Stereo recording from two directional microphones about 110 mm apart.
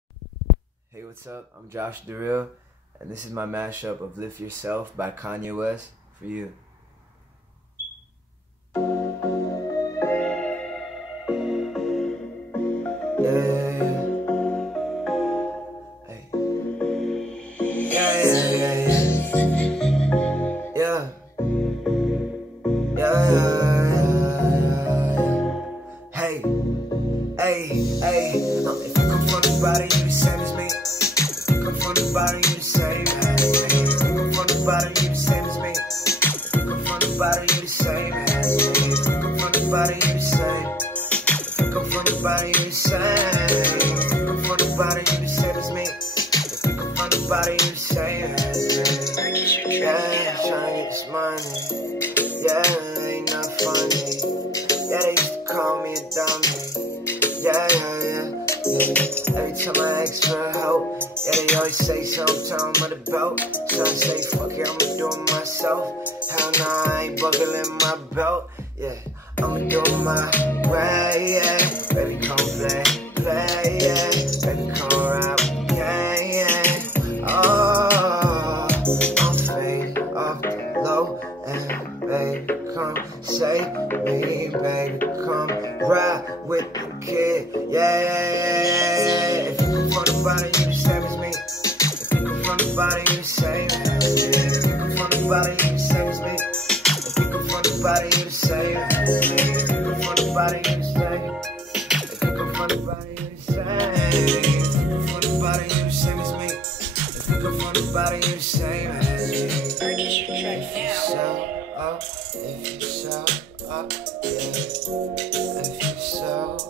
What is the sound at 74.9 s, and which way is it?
Music, 15° right (ahead or behind).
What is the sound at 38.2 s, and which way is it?
Music, 20° left (ahead or behind).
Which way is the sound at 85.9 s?
30° right (ahead or behind).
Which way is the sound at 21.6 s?
Centre (ahead or behind).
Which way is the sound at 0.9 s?
25° right (ahead or behind).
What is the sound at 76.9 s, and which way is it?
Music, 15° left (ahead or behind).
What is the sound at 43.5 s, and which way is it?
Music, 20° left (ahead or behind).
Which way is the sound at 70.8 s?
30° right (ahead or behind).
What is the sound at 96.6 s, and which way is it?
Music, 5° left (ahead or behind).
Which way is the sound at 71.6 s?
20° left (ahead or behind).